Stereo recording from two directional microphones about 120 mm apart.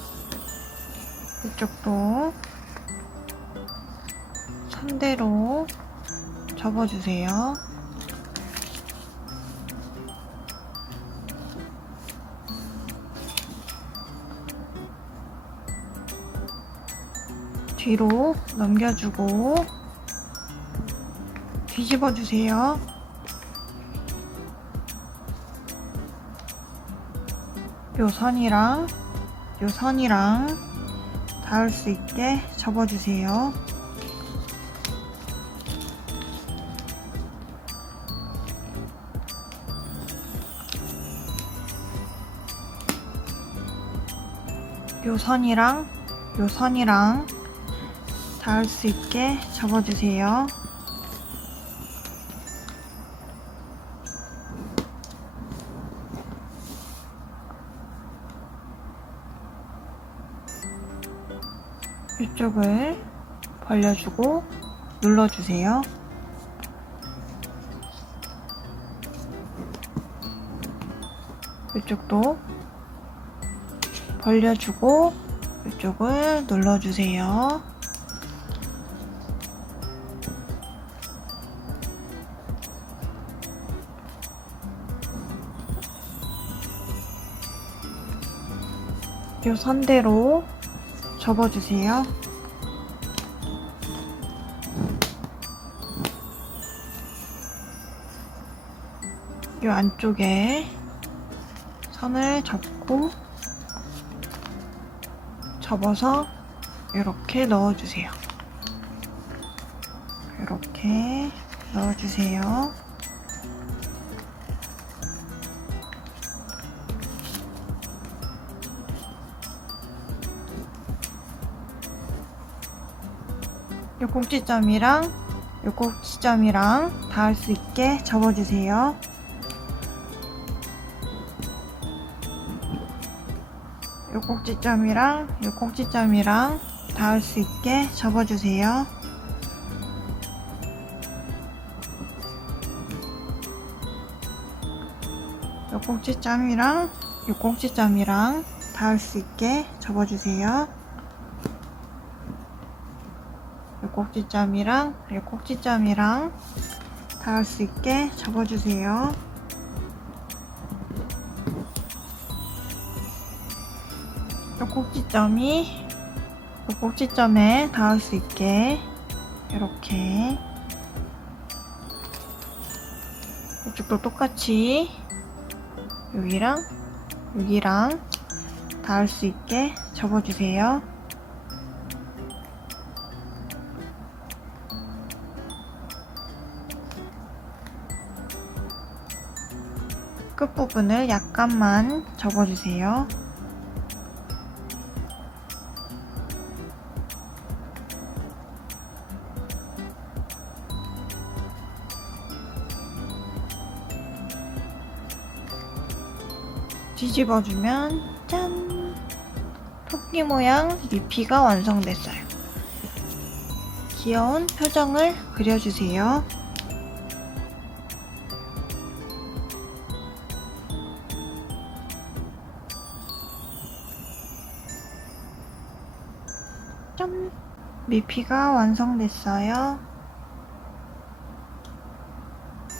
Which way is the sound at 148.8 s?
20° right (ahead or behind).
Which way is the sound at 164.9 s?
5° right (ahead or behind).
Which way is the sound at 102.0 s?
5° right (ahead or behind).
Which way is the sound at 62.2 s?
15° right (ahead or behind).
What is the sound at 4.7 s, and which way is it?
Speech, 5° right (ahead or behind).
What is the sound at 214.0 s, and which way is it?
Speech, 5° right (ahead or behind).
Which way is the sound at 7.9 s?
15° right (ahead or behind).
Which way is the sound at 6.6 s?
5° right (ahead or behind).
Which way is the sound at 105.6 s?
Centre (ahead or behind).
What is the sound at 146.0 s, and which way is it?
Speech, centre (ahead or behind).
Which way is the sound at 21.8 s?
10° right (ahead or behind).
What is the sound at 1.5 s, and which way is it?
Speech, 15° right (ahead or behind).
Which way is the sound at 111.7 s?
20° right (ahead or behind).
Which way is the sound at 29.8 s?
Centre (ahead or behind).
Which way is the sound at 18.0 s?
10° right (ahead or behind).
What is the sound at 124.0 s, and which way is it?
Speech, centre (ahead or behind).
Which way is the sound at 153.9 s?
5° right (ahead or behind).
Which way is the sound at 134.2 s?
10° right (ahead or behind).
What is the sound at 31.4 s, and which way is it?
Speech, 15° right (ahead or behind).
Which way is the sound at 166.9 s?
5° right (ahead or behind).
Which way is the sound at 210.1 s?
Centre (ahead or behind).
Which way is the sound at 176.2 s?
Centre (ahead or behind).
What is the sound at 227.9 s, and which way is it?
Speech, 5° right (ahead or behind).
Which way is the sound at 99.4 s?
5° right (ahead or behind).